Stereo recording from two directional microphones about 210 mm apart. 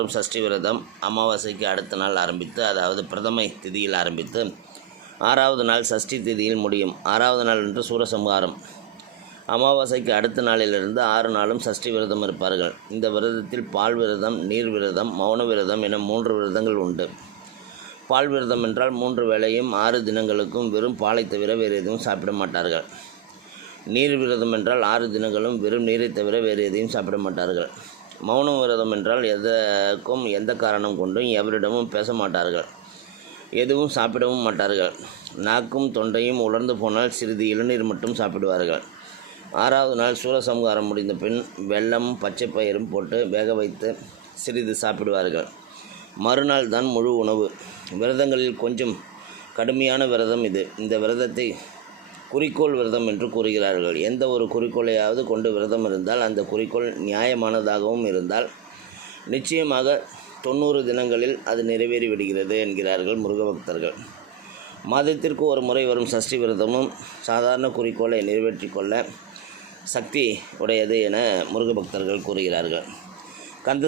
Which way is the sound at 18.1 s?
50° right (ahead or behind).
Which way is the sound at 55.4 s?
50° right (ahead or behind).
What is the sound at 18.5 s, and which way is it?
Speech, 50° right (ahead or behind).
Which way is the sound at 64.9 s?
50° right (ahead or behind).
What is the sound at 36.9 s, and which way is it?
Speech, 55° right (ahead or behind).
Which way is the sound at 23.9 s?
50° right (ahead or behind).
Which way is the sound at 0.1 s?
60° right (ahead or behind).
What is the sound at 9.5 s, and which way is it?
Speech, 50° right (ahead or behind).